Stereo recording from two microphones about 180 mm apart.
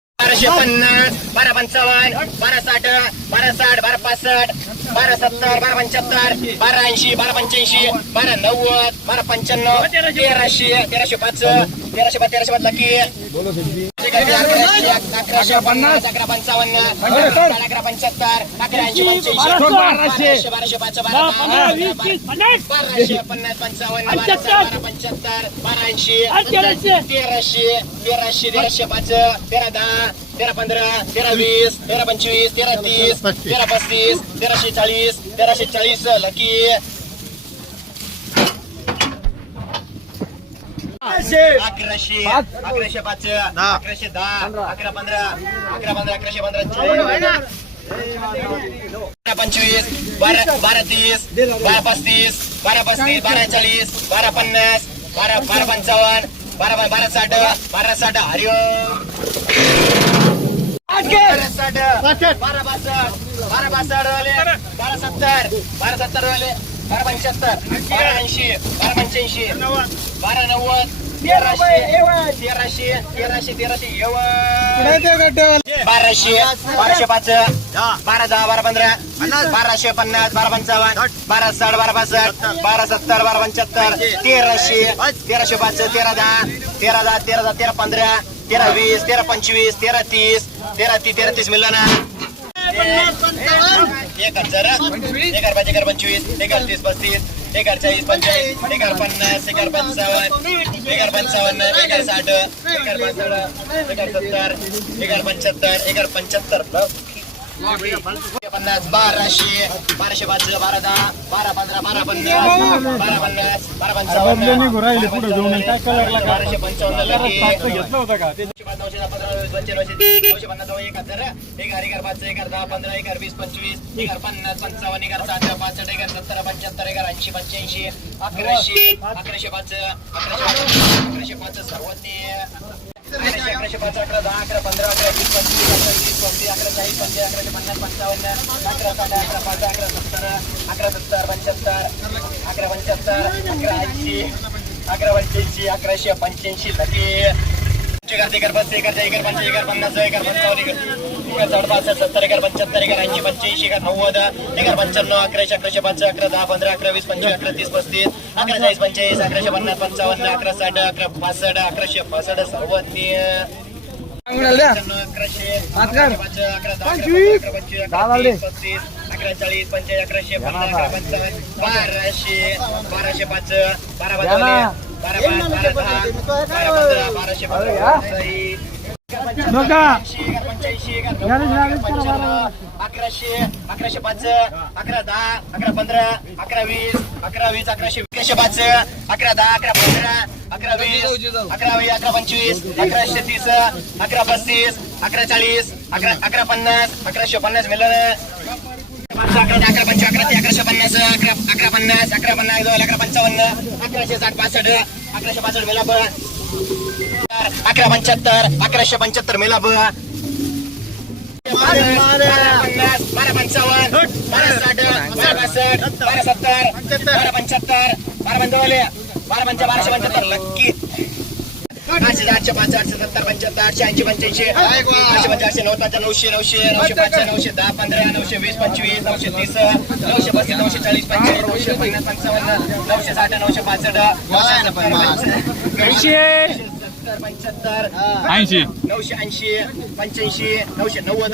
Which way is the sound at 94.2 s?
45° left (ahead or behind).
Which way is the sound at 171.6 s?
55° left (ahead or behind).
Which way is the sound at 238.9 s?
75° left (ahead or behind).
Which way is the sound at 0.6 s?
50° left (ahead or behind).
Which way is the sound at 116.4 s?
40° left (ahead or behind).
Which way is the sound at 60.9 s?
60° left (ahead or behind).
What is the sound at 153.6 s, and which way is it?
Speech, 40° left (ahead or behind).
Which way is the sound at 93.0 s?
85° left.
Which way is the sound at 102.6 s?
60° left (ahead or behind).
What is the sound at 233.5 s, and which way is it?
Speech, 70° left (ahead or behind).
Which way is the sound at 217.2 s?
60° left (ahead or behind).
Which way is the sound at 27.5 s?
25° left (ahead or behind).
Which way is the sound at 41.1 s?
45° right (ahead or behind).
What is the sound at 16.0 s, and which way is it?
Speech, 20° left (ahead or behind).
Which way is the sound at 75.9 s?
40° left (ahead or behind).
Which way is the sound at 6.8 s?
40° left (ahead or behind).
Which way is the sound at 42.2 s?
15° right (ahead or behind).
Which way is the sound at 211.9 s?
70° left (ahead or behind).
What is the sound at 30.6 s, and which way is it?
Speech, 35° left (ahead or behind).